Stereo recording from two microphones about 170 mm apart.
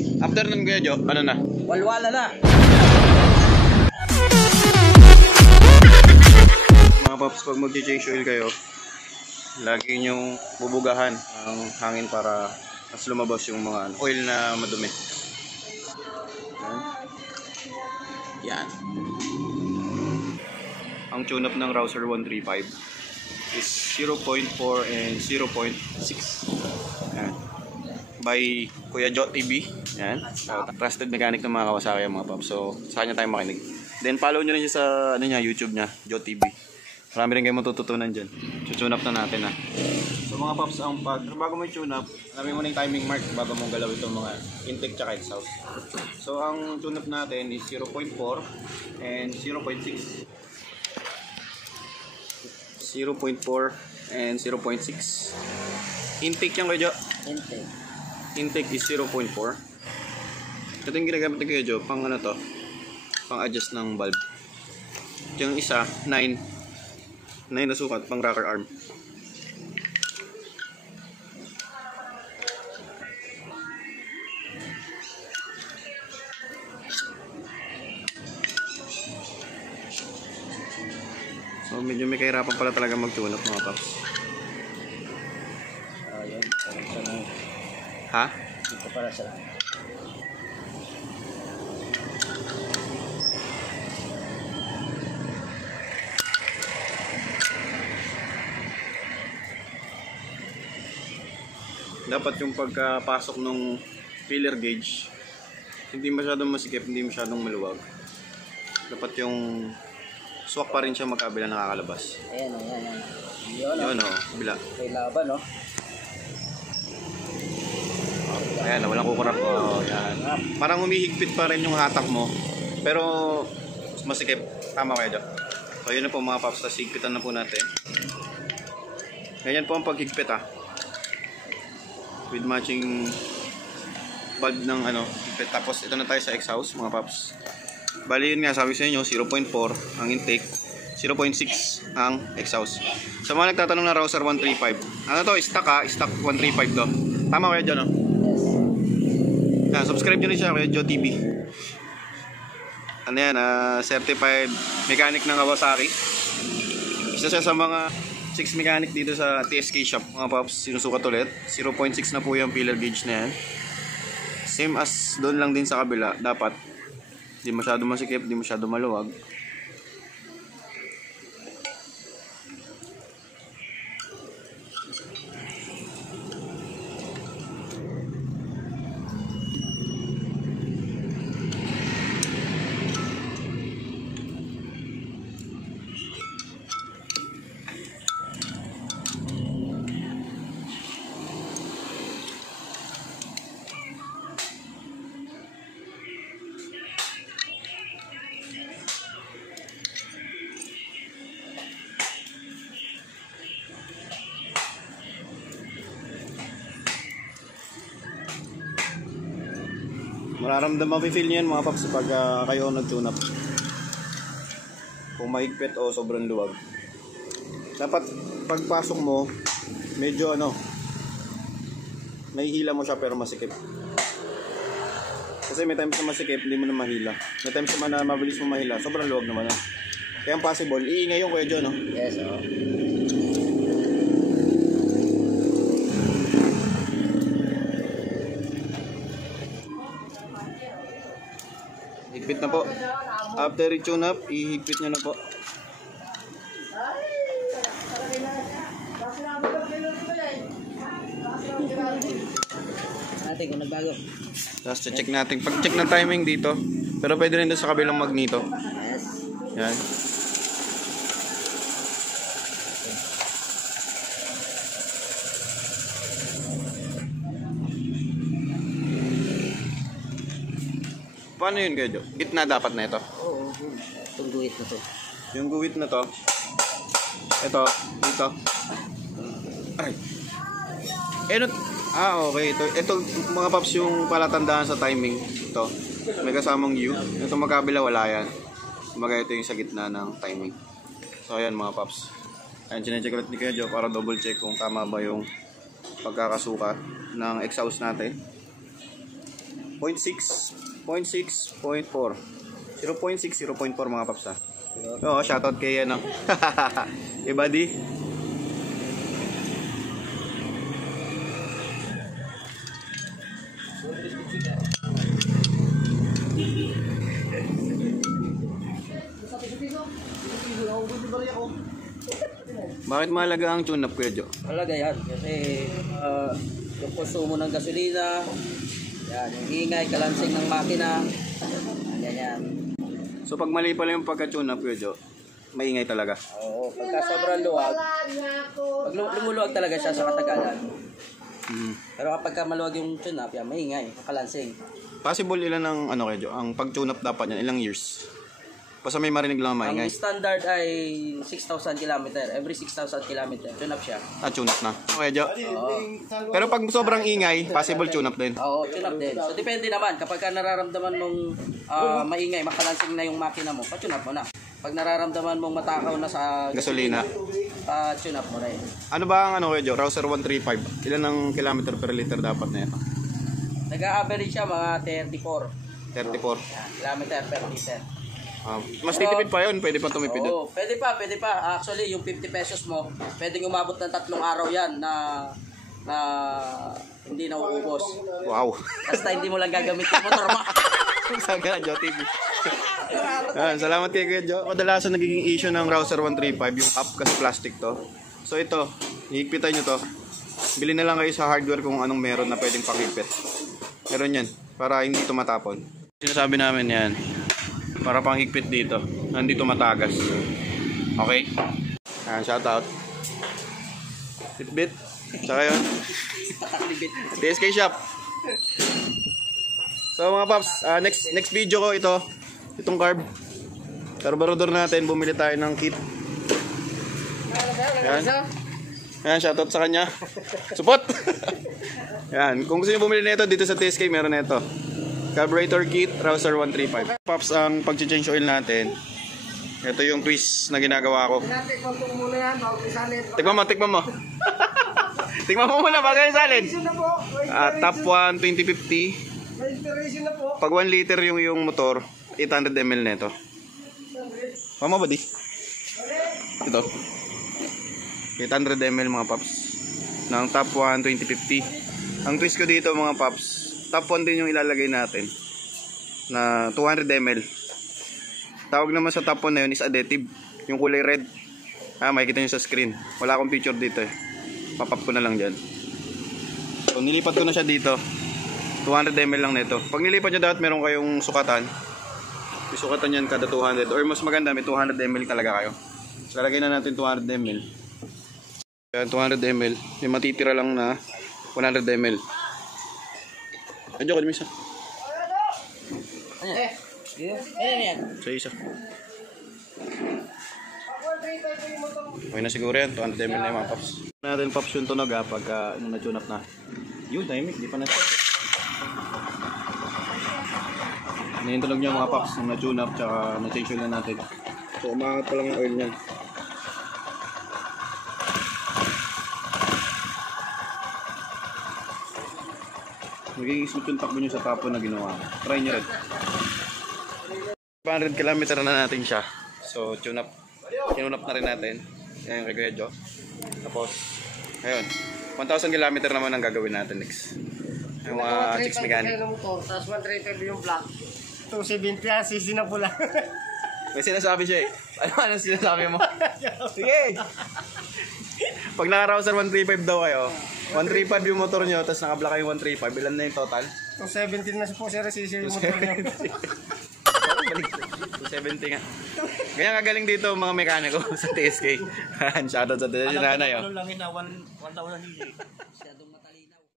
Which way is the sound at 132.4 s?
5° left (ahead or behind).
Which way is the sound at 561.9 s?
10° left (ahead or behind).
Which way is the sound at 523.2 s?
5° left (ahead or behind).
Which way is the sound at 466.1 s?
10° left (ahead or behind).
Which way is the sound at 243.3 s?
5° left (ahead or behind).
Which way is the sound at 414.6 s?
5° left (ahead or behind).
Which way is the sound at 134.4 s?
5° left (ahead or behind).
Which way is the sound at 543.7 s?
20° right (ahead or behind).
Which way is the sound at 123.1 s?
15° right (ahead or behind).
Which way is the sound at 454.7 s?
40° left (ahead or behind).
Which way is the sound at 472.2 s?
10° left (ahead or behind).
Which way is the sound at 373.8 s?
Centre (ahead or behind).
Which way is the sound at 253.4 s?
40° left (ahead or behind).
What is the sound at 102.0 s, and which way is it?
Speech, centre (ahead or behind).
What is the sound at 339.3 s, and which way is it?
Speech, 5° left (ahead or behind).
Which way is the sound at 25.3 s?
5° right (ahead or behind).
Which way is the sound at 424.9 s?
Centre (ahead or behind).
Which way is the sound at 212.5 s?
20° left (ahead or behind).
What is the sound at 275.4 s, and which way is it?
Speech, 15° right (ahead or behind).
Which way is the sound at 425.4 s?
15° left (ahead or behind).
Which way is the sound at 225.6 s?
15° left (ahead or behind).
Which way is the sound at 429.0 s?
5° right (ahead or behind).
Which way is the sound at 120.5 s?
5° left (ahead or behind).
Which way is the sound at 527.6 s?
10° left (ahead or behind).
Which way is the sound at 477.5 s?
15° left (ahead or behind).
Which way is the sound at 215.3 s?
10° left (ahead or behind).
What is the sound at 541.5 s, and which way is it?
Speech, 25° left (ahead or behind).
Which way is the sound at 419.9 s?
10° right (ahead or behind).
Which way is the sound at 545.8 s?
35° left (ahead or behind).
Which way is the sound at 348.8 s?
Centre (ahead or behind).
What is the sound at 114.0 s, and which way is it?
Speech, 5° left (ahead or behind).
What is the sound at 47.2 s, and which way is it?
Speech, centre (ahead or behind).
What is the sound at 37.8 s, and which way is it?
Speech, 5° left (ahead or behind).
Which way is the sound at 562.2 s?
25° left (ahead or behind).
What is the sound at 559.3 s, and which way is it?
A man's voice, 5° right (ahead or behind).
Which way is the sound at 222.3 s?
20° left (ahead or behind).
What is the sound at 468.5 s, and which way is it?
Speech, 10° left (ahead or behind).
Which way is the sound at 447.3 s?
10° left (ahead or behind).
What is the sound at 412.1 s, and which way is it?
A man's voice, 5° right (ahead or behind).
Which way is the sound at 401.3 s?
5° right (ahead or behind).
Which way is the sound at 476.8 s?
40° left (ahead or behind).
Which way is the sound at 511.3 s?
Centre (ahead or behind).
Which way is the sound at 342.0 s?
Centre (ahead or behind).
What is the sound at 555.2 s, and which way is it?
A man's voice, 25° right (ahead or behind).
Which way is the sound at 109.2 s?
Centre (ahead or behind).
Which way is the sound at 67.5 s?
10° left (ahead or behind).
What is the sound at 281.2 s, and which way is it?
Speech, 5° left (ahead or behind).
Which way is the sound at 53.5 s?
25° right (ahead or behind).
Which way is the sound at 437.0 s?
20° left (ahead or behind).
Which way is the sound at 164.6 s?
Centre (ahead or behind).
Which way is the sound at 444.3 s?
10° left (ahead or behind).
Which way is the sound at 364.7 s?
Centre (ahead or behind).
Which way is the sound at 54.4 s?
5° right (ahead or behind).